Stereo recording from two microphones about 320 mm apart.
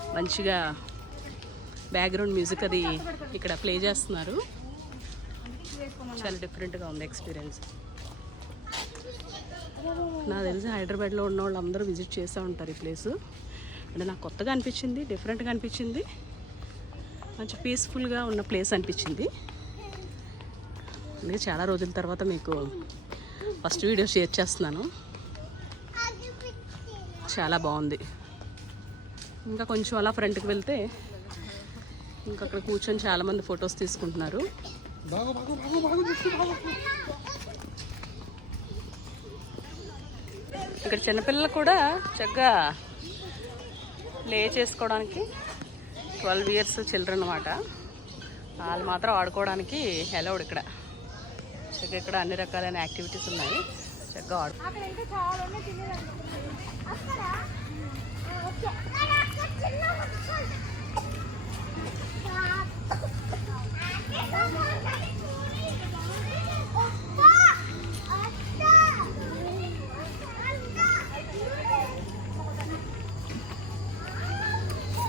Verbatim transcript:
మంచిగా background music అది ఇక్కడ ప్లే చేస్తున్నారు. చాలా డిఫరెంట్గా ఉంది ఎక్స్పీరియన్స్. నాకు తెలిసి హైదరాబాద్లో ఉన్న వాళ్ళు అందరూ విజిట్ చేస్తూ ఉంటారు ఈ ప్లేసు. అంటే నాకు కొత్తగా అనిపించింది, డిఫరెంట్గా అనిపించింది, మంచి పీస్ఫుల్గా ఉన్న ప్లేస్ అనిపించింది. అందుకే చాలా రోజుల తర్వాత మీకు ఫస్ట్ వీడియో షేర్ చేస్తున్నాను. చాలా బాగుంది. ఇంకా కొంచెం అలా ఫ్రంట్కి వెళ్తే ఇంకా అక్కడ కూర్చొని చాలామంది ఫొటోస్ తీసుకుంటున్నారు. ఇక్కడ చిన్నపిల్లలు కూడా చక్కగా ప్లే చేసుకోవడానికి, ట్వెల్వ్ ఇయర్స్ చిల్డ్రన్ అన్నమాట, వాళ్ళు మాత్రం ఆడుకోవడానికి అలౌడ్. ఇక్కడ చక్కగా ఇక్కడ అన్ని రకాలైన యాక్టివిటీస్ ఉన్నాయి. చక్కగా ఆడు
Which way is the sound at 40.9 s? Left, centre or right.
Centre.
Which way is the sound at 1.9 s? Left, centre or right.
Centre.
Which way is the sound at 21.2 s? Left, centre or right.
Centre.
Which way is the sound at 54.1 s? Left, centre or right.
Centre.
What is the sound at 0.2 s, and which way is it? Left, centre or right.
Speech, centre.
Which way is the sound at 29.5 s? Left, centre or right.
Centre.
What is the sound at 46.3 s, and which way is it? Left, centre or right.
Speech, centre.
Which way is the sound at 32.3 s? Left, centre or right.
Centre.